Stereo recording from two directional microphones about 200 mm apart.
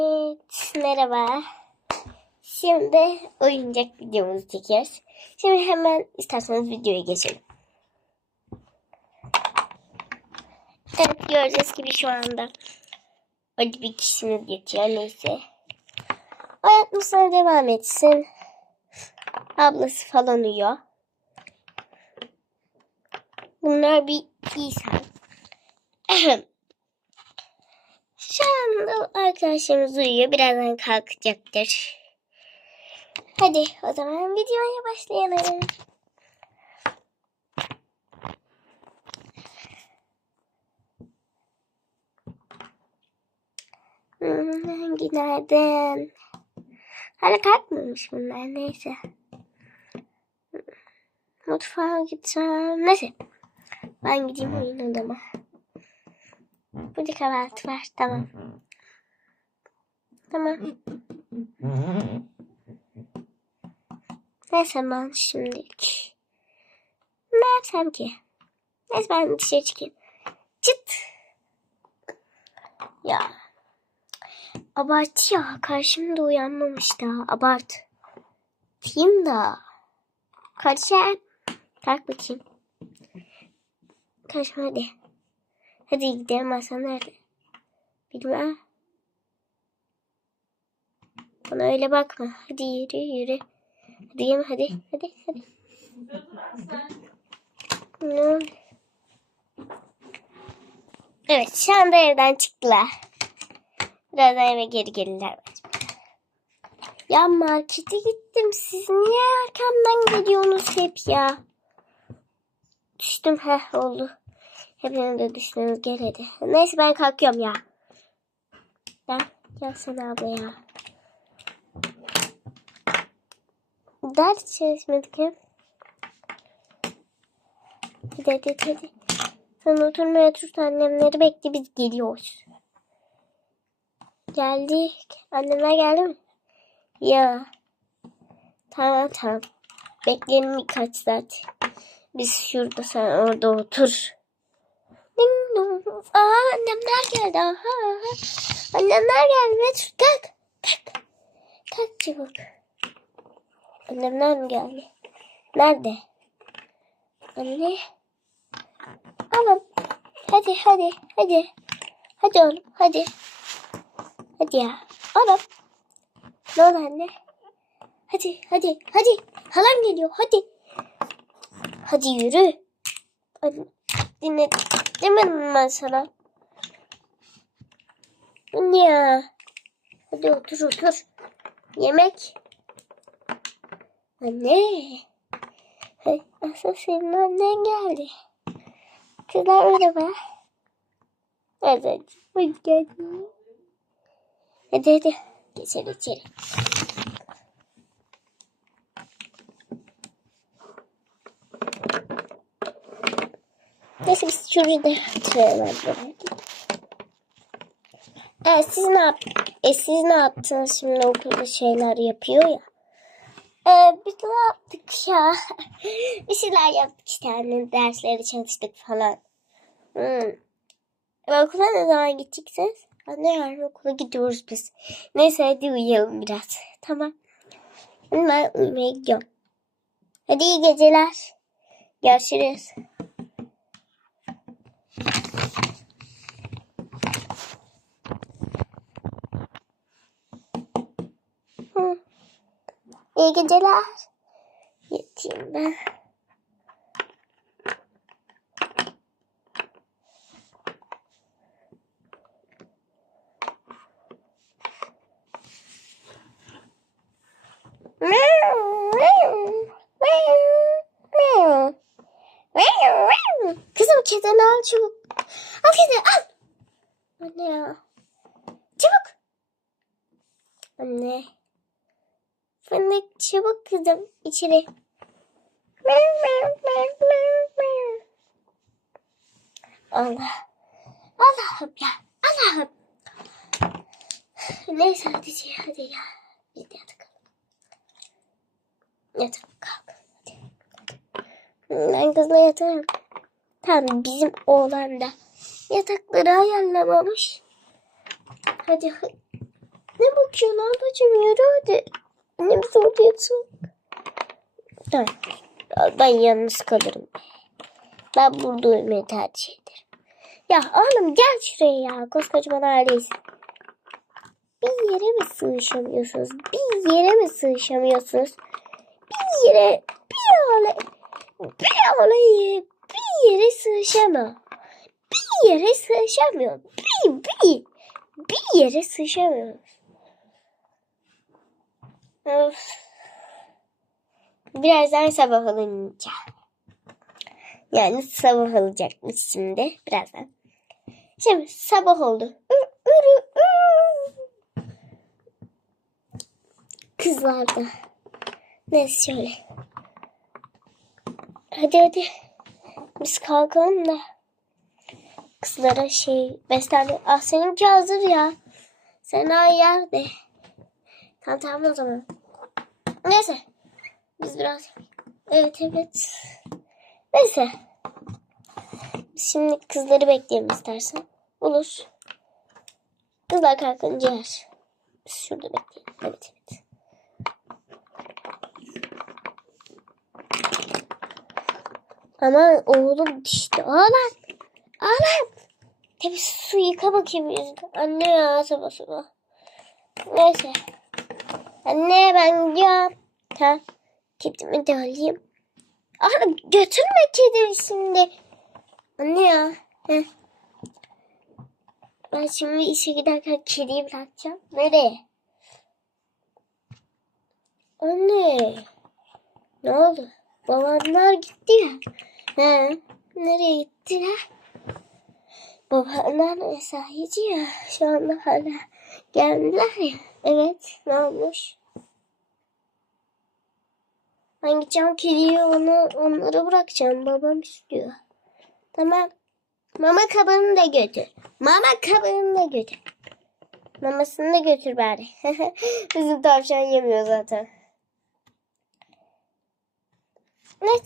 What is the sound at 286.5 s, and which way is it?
Whispering, 55° left (ahead or behind).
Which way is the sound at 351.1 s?
5° left (ahead or behind).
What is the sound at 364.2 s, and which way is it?
A child's voice, 45° left (ahead or behind).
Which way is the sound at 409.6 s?
35° left (ahead or behind).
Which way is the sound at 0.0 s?
Centre (ahead or behind).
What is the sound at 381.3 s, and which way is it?
A child's voice, 5° right (ahead or behind).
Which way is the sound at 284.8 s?
55° left (ahead or behind).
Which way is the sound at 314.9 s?
10° left (ahead or behind).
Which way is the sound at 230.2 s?
20° left (ahead or behind).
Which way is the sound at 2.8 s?
30° left (ahead or behind).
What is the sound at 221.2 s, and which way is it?
A child's voice, 5° right (ahead or behind).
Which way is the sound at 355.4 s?
5° right (ahead or behind).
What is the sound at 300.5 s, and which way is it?
Speech, 35° left (ahead or behind).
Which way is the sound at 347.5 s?
45° left (ahead or behind).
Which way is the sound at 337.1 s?
Centre (ahead or behind).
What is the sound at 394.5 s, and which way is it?
A child's voice, centre (ahead or behind).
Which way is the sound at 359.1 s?
50° left (ahead or behind).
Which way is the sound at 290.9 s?
15° left (ahead or behind).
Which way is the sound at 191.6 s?
35° right (ahead or behind).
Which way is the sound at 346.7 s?
45° left (ahead or behind).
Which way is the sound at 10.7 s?
Centre (ahead or behind).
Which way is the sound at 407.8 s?
20° left (ahead or behind).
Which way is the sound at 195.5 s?
15° left (ahead or behind).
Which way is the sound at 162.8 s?
30° right (ahead or behind).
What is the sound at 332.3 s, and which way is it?
Speech, 30° left (ahead or behind).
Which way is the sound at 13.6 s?
10° left (ahead or behind).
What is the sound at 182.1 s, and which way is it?
Typing, 50° left (ahead or behind).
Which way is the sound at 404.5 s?
20° left (ahead or behind).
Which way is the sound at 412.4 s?
55° left (ahead or behind).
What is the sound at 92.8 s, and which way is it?
A child's voice, 5° left (ahead or behind).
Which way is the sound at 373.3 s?
Centre (ahead or behind).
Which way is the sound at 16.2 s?
15° right (ahead or behind).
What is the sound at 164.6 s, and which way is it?
Speech, 30° right (ahead or behind).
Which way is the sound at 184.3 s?
35° left (ahead or behind).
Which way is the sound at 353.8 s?
Centre (ahead or behind).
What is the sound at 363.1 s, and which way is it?
A child's voice, 65° left (ahead or behind).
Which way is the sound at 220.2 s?
5° right (ahead or behind).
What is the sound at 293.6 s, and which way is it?
A child's voice, 10° left (ahead or behind).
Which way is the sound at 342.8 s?
20° left (ahead or behind).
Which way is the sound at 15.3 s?
25° left (ahead or behind).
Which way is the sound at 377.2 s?
10° right (ahead or behind).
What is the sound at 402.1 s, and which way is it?
Speech, 55° left (ahead or behind).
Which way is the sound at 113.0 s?
5° left (ahead or behind).